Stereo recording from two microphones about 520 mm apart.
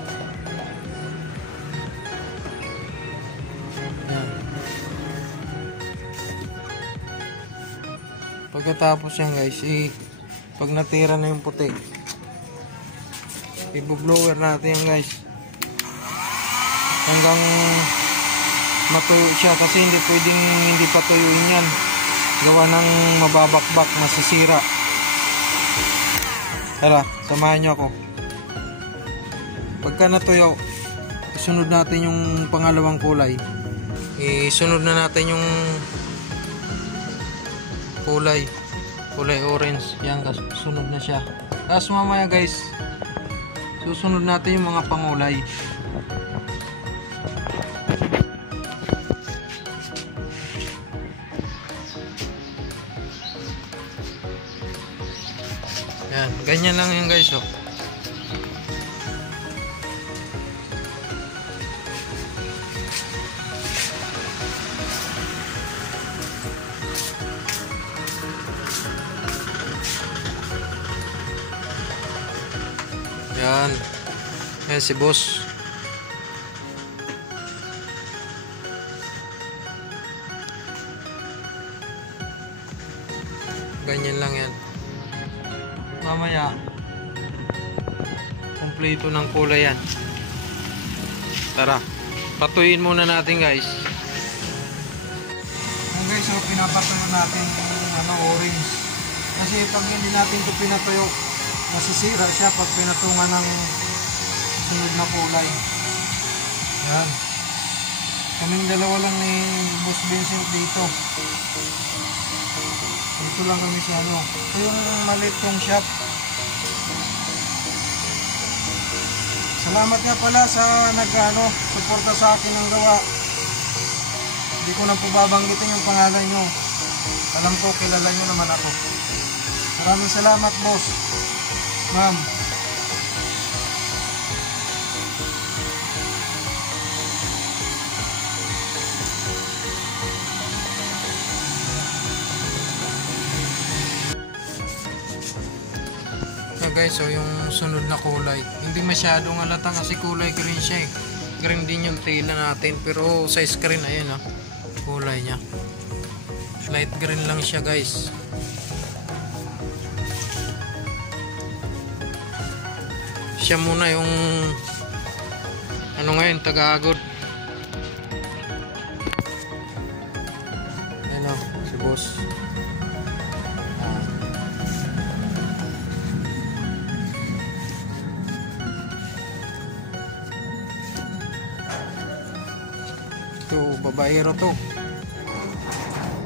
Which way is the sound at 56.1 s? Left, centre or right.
Right.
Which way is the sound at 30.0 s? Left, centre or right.
Right.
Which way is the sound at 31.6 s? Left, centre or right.
Right.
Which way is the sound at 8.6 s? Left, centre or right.
Right.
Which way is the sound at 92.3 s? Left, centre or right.
Right.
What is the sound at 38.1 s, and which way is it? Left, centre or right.
Speech, right.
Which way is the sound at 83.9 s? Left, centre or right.
Right.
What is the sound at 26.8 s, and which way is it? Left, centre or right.
Speech, right.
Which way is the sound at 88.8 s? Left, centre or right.
Right.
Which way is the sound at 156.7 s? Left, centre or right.
Right.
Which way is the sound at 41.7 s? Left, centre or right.
Right.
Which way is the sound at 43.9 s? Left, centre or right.
Right.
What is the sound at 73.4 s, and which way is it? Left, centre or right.
Speech, right.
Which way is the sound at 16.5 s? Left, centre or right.
Right.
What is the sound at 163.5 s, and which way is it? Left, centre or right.
Music, right.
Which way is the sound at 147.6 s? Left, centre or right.
Right.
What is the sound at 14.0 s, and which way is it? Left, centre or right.
A man's voice, right.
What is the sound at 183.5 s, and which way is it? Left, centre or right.
Music, right.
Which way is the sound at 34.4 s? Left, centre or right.
Right.